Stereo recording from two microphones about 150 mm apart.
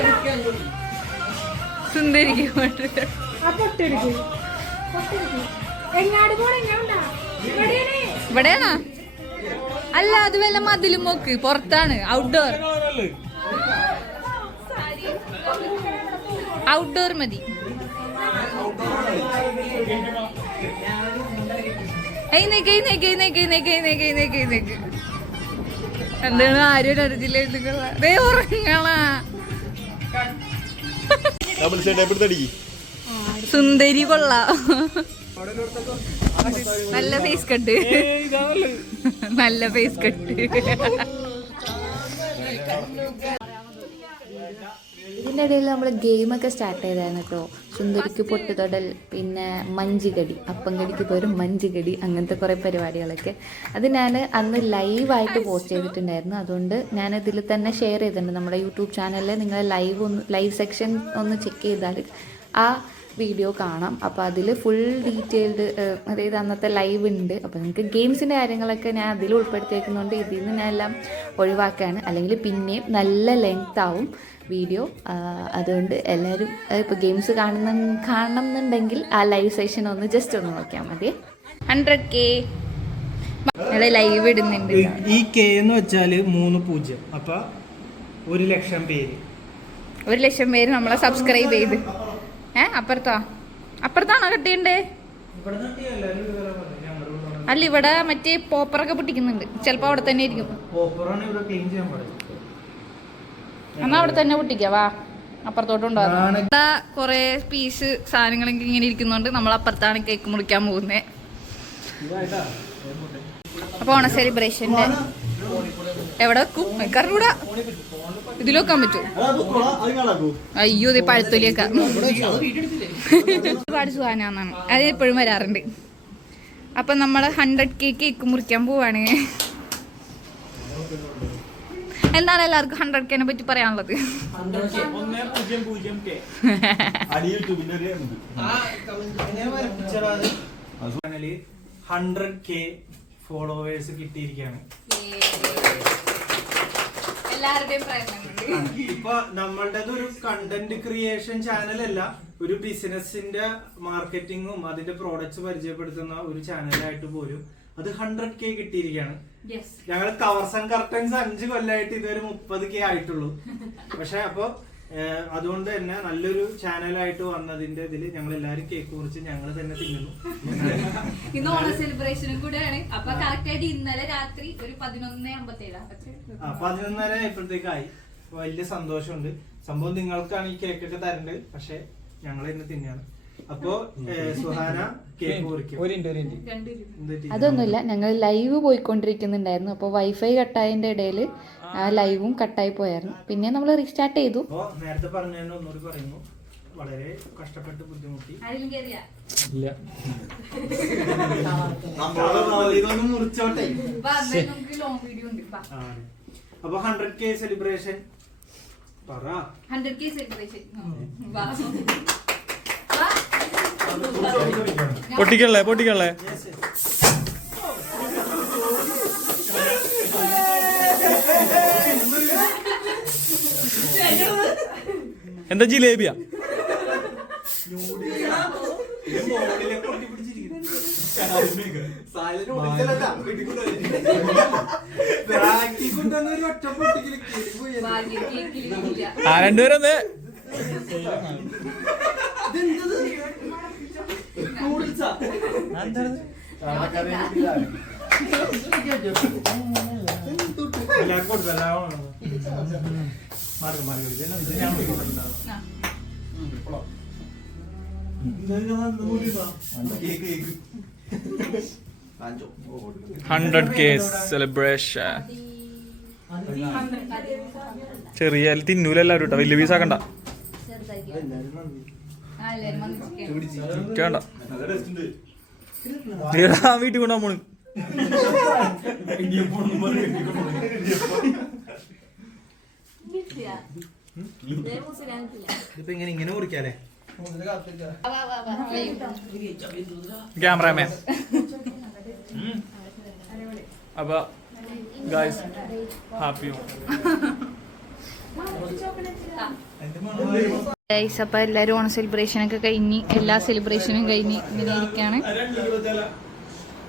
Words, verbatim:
സുന്ദരിക്ക് ഇവിടെയാണോ? അല്ല, അത് വല്ല മതിലും നോക്ക്, പുറത്താണ്. ഔട്ട്ഡോർ ഔട്ട്ഡോർ മതി. എന്താണ് ആരും അറിഞ്ഞില്ല. ഉറങ്ങണ സുന്ദരി കൊള്ള നല്ല ഫേസ് കട്ട്, നല്ല ഫേസ് കട്ട്. ഇതിൻ്റെ ഇടയിൽ നമ്മൾ ഗെയിമൊക്കെ സ്റ്റാർട്ട് ചെയ്തായിരുന്നു കേട്ടോ. സുന്ദരിക്ക് പൊട്ടുതൊടൽ, പിന്നെ മഞ്ചുകടി, അപ്പം കടിക്ക് പോരും മഞ്ചുകടി, അങ്ങനത്തെ കുറേ പരിപാടികളൊക്കെ. അത് ഞാൻ അന്ന് ലൈവായിട്ട് പോസ്റ്റ് ചെയ്തിട്ടുണ്ടായിരുന്നു. അതുകൊണ്ട് ഞാനതിൽ തന്നെ ഷെയർ ചെയ്തിട്ടുണ്ട് നമ്മുടെ യൂട്യൂബ് ചാനലിൽ. നിങ്ങൾ ലൈവ് ഒന്ന് ലൈവ് സെക്ഷൻ ഒന്ന് ചെക്ക് ചെയ്താൽ ആ വീഡിയോ കാണാം. അപ്പോൾ അതിൽ ഫുൾ ഡീറ്റെയിൽഡ്, അതായത് അന്നത്തെ ലൈവ് ഉണ്ട്. അപ്പോൾ നിങ്ങൾക്ക് ഗെയിംസിൻ്റെ കാര്യങ്ങളൊക്കെ ഞാൻ അതിൽ ഉൾപ്പെടുത്തിയേക്കുന്നതുകൊണ്ട് ഇതിൽ നിന്ന് ഞാൻ എല്ലാം ഒഴിവാക്കുകയാണ്. അല്ലെങ്കിൽ പിന്നെയും നല്ല ലെങ്ത് ആവും വീഡിയോ. അതുകൊണ്ട് എല്ലാവരും ഇപ്പോൾ ഗെയിംസ് കാണുന്ന കാണണം എന്നുണ്ടെങ്കിൽ ആ ലൈവ് സെഷൻ ഒന്ന് ജസ്റ്റ് ഒന്ന് നോക്കിയാൽ മതി. ഹൺഡ്രഡ് കെ ലൈവ് ഇടുന്നുണ്ട്. ഈ കെ എന്ന് വെച്ചാൽ മൂന്ന് പൂജ്യം, അപ്പോൾ ഒരു ലക്ഷം പേര് ഒരു ലക്ഷം പേര് നമ്മളെ സബ്സ്ക്രൈബ് ചെയ്ത്. ഏ അപ്പുറത്താ അപ്പുറത്താണോ കട്ടിയുണ്ടേ? അല്ല, ഇവിടെ മറ്റേ പോപ്പറൊക്കെ പൊട്ടിക്കുന്നുണ്ട്. ചിലപ്പോൾ അവിടെ തന്നെ ആയിരിക്കും. എന്നാ അവിടെ തന്നെ പൊട്ടിക്കാവാ. അപ്പുറത്തോട്ടുണ്ടോ? കൊറേ പീസ് സാധനങ്ങളൊക്കെ ഇങ്ങനെ ഇരിക്കുന്നോണ്ട് നമ്മൾ അപ്പുറത്താണ് കേക്ക് മുറിക്കാൻ പോകുന്നത്. അപ്പൊ ഓണ സെലിബ്രേഷന്റെ എവിടെ വെക്കും കറൂടാ? ഇതിൽ വെക്കാൻ പറ്റുമോ? അയ്യോ, ഇത് പഴത്തൊലിയൊക്കെ ഒരുപാട് സുഖാനാന്നാണ്. അത് എപ്പോഴും വരാറുണ്ട്. അപ്പൊ നമ്മള് ഹൺഡ്രഡ് കെ കേക്ക് മുറിക്കാൻ പോവാണ്. എന്താണ് എല്ലാവർക്കും ഹൺഡ്രഡ് കെനെ പറ്റി പറയാനുള്ളത്? ഹൺഡ്രഡ് കെ ഫോളോവേഴ്സ് കിട്ടിയിരിക്കുകയാണ്. ഇപ്പൊ നമ്മളുടെ ഒരു കണ്ടന്റ് ക്രിയേഷൻ ചാനൽ അല്ല, ഒരു ബിസിനസിന്റെ മാർക്കറ്റിങ്ങും അതിന്റെ പ്രോഡക്ട്സ് പരിചയപ്പെടുത്തുന്ന ഒരു ചാനലായിട്ട് പോലും അത് ഹൺഡ്രഡ് കെ കിട്ടിയിരിക്കുകയാണ്. ഞങ്ങൾ കവർസ് ആൻഡ് കർട്ടൻസ് അഞ്ചു കൊല്ലമായിട്ട് ഇതുവരെ മുപ്പത് കെ ആയിട്ടുള്ളൂ. പക്ഷെ അപ്പോൾ അതുകൊണ്ട് തന്നെ നല്ലൊരു ചാനലായിട്ട് വന്നതിന്റെ ഇതിൽ ഞങ്ങൾ എല്ലാരും കേക്ക് മുറിച്ച് ഞങ്ങൾ തന്നെ തിന്നുന്നു. ഇന്ന് ഓണം സെലിബ്രേഷനും കൂടെയാണ്. അപ്പൊ കറക്റ്റ് ആയിട്ട് ഇന്നലെ രാത്രി ഒരു പതിനൊന്ന് അമ്പത്തേഴാ പതിനൊന്നര ആയപ്പോഴത്തേക്കായി. വലിയ സന്തോഷമുണ്ട്. സംഭവം നിങ്ങൾക്കാണ് ഈ കേക്കൊക്കെ തരേണ്ടത്, പക്ഷെ ഞങ്ങൾ ഇന്ന് തിന്നാണ്. അപ്പോ സുഹാന കേക്ക് മുറിക്കും. അതൊന്നുമില്ല, ഞങ്ങൾ ലൈവ് പോയിക്കൊണ്ടിരിക്കുന്നുണ്ടായിരുന്നു. അപ്പൊ വൈഫൈ കട്ടായതിന്റെ ഇടയിൽ ആ ലൈവും കട്ടായി പോയായിരുന്നു. പിന്നെ നമ്മൾ റീസ്റ്റാർട്ട് ചെയ്തു. നേരത്തെ പറഞ്ഞതിന് ഒന്നുകൂടി പറയുന്നു, വളരെ കഷ്ടപ്പെട്ട് ബുദ്ധിമുട്ടി മുറിച്ചോട്ടെ. അപ്പൊ ഹൺഡ്രഡ് കെ സെലിബ്രേഷൻ പറ. ഹൺഡ്രഡ് കെ സെലിബ്രേഷൻ പൊട്ടിക്കല്ലേ പൊട്ടിക്കല്ലേ എന്താ ജിലേബിയാ? ആ രണ്ടുപേരൊന്ന് ഹൺഡ്രഡ് കെ സെലിബ്രേഷൻ. ചെറിയ തിന്നൂല എല്ലാവരും കേട്ടോ, വലിയ പീസ് ആക്കണ്ട കേണ്ട. വീട്ടിൽ കൊണ്ടാ പോണ്. ഇതിപ്പോ ഇങ്ങനെ ഇങ്ങനെ മുറിക്കാല്ലേ? ക്യാമറാമാൻ. അപ്പൊ ഗൈസ് ഹാപ്പി ഗൈസ്. അപ്പൊ എല്ലാരും ഓണം സെലിബ്രേഷൻ ഒക്കെ കഴിഞ്ഞ് എല്ലാ സെലിബ്രേഷനും കഴിഞ്ഞ് ഇങ്ങനെ ഇരിക്കാണ്.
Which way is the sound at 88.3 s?
50° left (ahead or behind).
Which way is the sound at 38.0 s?
65° left (ahead or behind).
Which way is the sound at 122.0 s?
65° left (ahead or behind).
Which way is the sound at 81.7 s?
Centre (ahead or behind).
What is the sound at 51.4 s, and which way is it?
A woman's voice, 10° right (ahead or behind).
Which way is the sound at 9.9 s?
20° left (ahead or behind).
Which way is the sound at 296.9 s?
Centre (ahead or behind).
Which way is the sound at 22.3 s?
15° left (ahead or behind).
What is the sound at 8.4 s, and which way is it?
A woman's voice, 5° left (ahead or behind).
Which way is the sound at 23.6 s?
10° left (ahead or behind).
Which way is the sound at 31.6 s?
45° left (ahead or behind).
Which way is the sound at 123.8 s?
25° left (ahead or behind).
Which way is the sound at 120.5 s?
25° left (ahead or behind).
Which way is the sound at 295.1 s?
15° right (ahead or behind).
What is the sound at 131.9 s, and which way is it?
A woman's voice, centre (ahead or behind).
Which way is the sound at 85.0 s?
70° left (ahead or behind).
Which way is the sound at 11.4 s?
10° left (ahead or behind).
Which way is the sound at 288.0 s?
55° left (ahead or behind).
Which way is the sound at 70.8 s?
15° right (ahead or behind).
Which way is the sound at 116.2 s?
10° left (ahead or behind).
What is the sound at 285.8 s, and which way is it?
Speech, 90° left.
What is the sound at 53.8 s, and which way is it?
A woman's voice, 10° right (ahead or behind).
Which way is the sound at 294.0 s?
5° right (ahead or behind).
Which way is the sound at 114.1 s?
10° left (ahead or behind).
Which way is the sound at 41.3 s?
50° left (ahead or behind).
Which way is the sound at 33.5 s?
10° left (ahead or behind).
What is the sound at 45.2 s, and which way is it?
A woman's voice, 20° right (ahead or behind).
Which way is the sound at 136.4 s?
5° left (ahead or behind).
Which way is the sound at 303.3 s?
30° right (ahead or behind).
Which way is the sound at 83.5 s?
5° left (ahead or behind).